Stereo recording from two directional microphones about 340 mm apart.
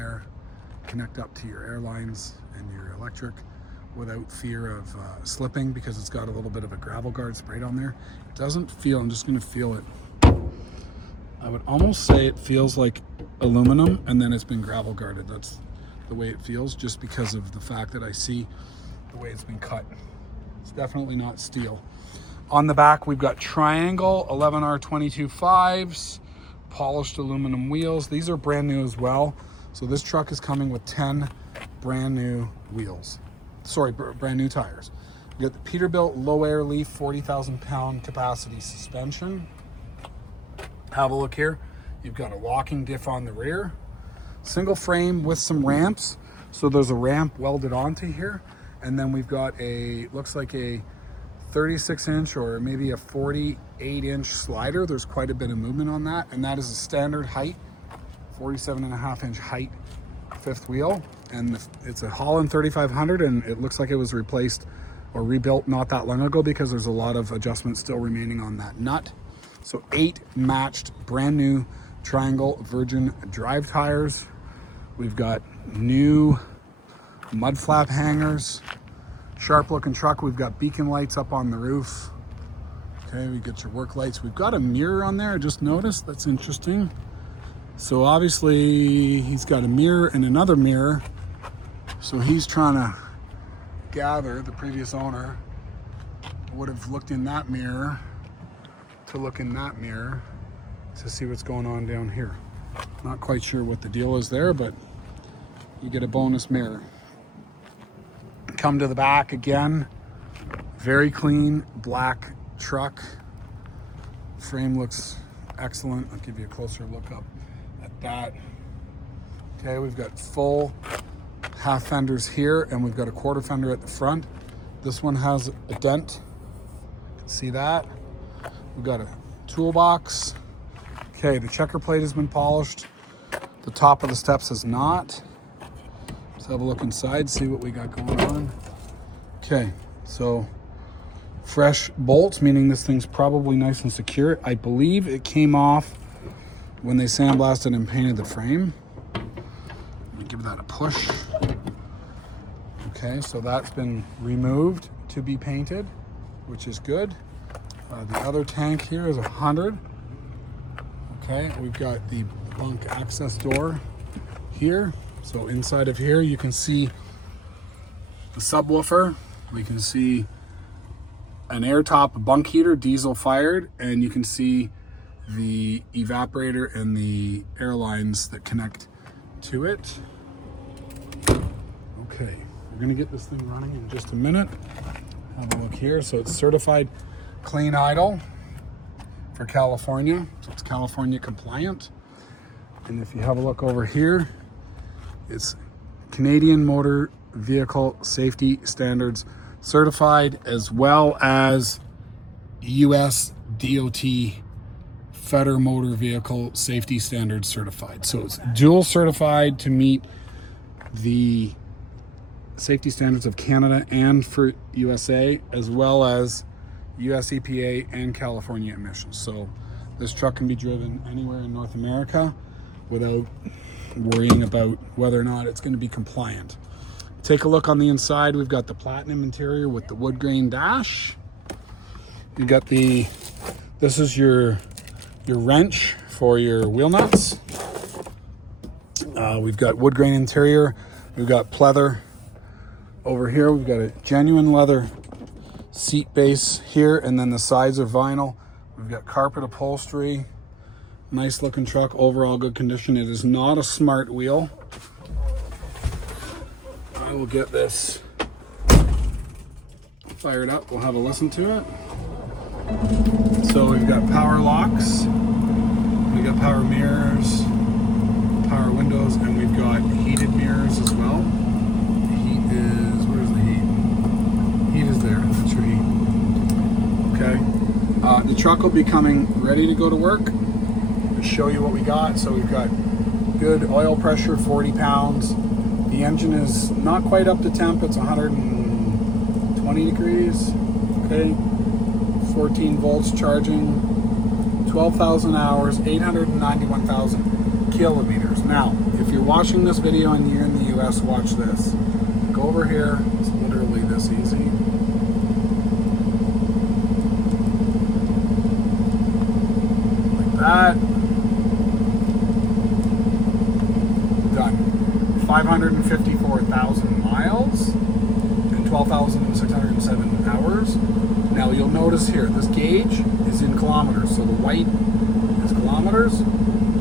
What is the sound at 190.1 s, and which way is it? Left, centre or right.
Speech, centre.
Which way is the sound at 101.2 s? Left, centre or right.
Centre.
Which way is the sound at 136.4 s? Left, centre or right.
Centre.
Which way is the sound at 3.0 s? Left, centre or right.
Centre.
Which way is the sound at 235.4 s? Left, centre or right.
Centre.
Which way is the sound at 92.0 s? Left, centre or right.
Centre.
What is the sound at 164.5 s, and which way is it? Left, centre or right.
Speech, centre.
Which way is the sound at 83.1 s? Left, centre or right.
Centre.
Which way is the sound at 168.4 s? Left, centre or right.
Centre.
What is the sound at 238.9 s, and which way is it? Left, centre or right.
Speech, centre.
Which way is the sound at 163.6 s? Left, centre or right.
Centre.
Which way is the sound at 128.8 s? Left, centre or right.
Centre.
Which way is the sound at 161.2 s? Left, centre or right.
Centre.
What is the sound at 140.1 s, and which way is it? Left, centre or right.
Speech, centre.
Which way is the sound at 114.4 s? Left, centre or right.
Centre.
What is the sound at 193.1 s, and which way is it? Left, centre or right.
Speech, centre.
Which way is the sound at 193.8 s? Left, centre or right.
Centre.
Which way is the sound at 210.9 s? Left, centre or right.
Right.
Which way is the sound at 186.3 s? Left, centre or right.
Right.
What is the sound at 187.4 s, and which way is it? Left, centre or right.
Speech, centre.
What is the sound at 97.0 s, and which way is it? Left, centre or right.
Speech, centre.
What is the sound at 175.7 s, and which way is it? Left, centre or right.
Speech, centre.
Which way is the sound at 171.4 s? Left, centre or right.
Centre.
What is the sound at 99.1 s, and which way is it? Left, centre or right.
Speech, centre.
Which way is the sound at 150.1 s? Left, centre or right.
Centre.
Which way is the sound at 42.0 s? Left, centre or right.
Centre.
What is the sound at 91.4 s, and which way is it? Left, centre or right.
Pant, centre.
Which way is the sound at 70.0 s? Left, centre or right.
Centre.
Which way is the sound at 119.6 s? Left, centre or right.
Centre.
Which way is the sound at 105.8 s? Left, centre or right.
Centre.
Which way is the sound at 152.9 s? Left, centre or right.
Centre.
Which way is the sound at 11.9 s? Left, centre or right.
Right.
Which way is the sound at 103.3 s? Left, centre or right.
Centre.